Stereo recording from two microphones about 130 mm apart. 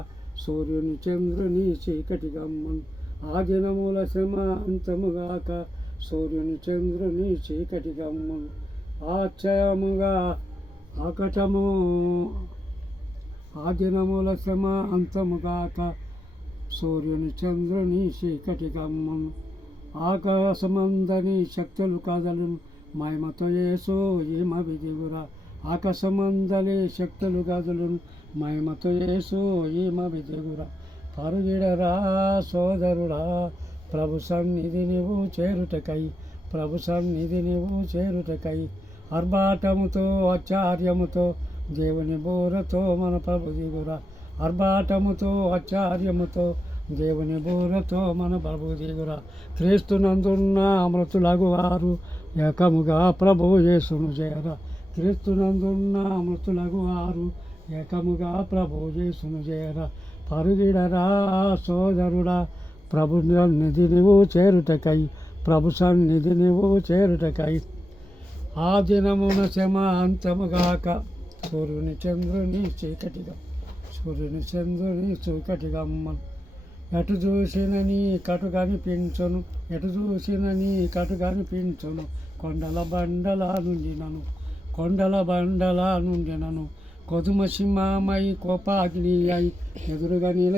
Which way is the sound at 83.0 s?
25° right (ahead or behind).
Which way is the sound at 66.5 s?
20° left (ahead or behind).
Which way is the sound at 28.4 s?
35° right (ahead or behind).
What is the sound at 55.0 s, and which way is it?
Speech, 10° left (ahead or behind).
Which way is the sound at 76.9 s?
20° right (ahead or behind).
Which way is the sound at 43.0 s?
15° right (ahead or behind).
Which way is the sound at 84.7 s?
10° right (ahead or behind).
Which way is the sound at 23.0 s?
25° right (ahead or behind).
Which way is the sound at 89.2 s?
65° right (ahead or behind).